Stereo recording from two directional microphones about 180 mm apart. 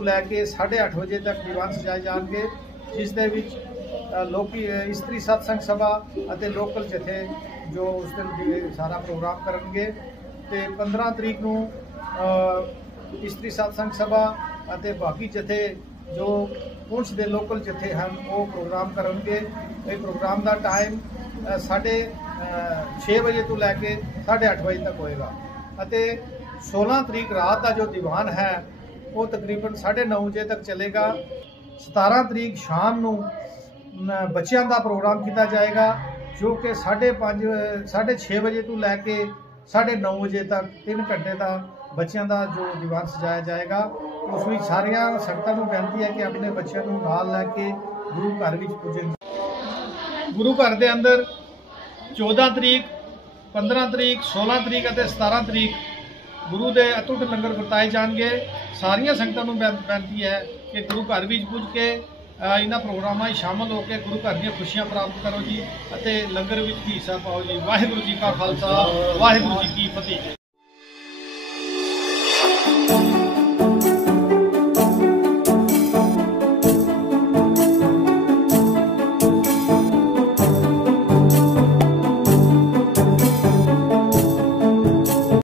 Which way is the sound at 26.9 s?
30° left (ahead or behind).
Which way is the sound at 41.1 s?
20° left (ahead or behind).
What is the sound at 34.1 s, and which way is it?
A man's voice, 20° left (ahead or behind).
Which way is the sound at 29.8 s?
25° left (ahead or behind).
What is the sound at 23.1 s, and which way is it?
A man's voice, 25° left (ahead or behind).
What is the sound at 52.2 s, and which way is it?
A man's voice, 10° right (ahead or behind).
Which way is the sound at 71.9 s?
Centre (ahead or behind).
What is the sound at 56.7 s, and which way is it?
A man's voice, 5° right (ahead or behind).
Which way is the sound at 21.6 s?
25° left (ahead or behind).